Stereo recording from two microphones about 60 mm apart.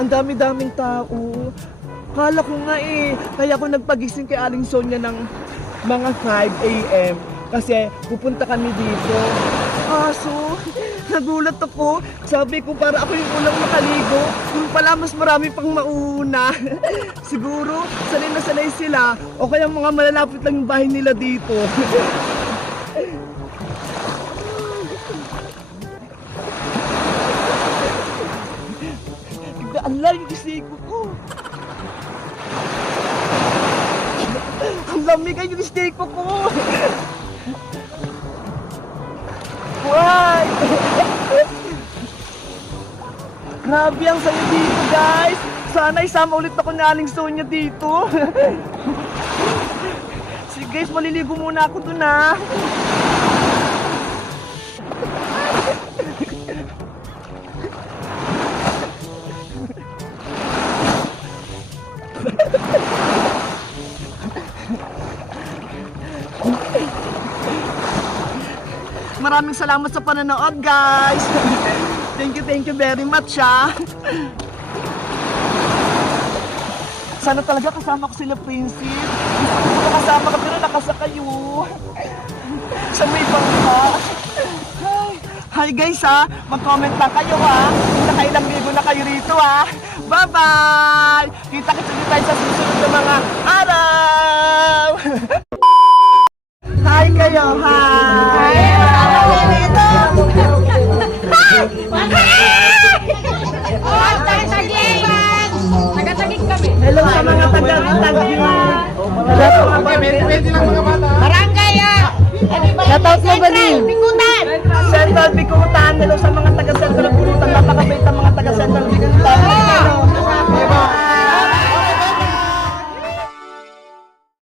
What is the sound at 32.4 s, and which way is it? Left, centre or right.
Waves, centre.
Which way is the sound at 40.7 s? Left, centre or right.
Centre.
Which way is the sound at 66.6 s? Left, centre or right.
Left.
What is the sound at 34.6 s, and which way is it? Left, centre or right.
Speech, centre.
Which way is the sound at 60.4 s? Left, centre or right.
Left.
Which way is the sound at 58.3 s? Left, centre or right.
Centre.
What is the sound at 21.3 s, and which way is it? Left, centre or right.
Speech, left.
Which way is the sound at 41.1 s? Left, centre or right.
Left.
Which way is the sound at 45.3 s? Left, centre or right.
Centre.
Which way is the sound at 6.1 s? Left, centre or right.
Left.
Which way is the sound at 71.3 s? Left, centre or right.
Left.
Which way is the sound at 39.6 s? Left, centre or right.
Centre.